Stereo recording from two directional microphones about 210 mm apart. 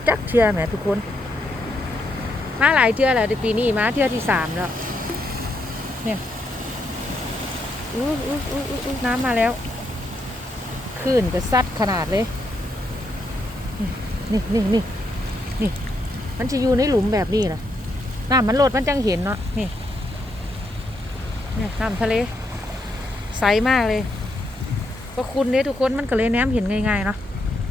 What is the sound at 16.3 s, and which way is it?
Speech, 15° right (ahead or behind).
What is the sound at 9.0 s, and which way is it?
Speech, 5° right (ahead or behind).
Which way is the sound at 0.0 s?
10° right (ahead or behind).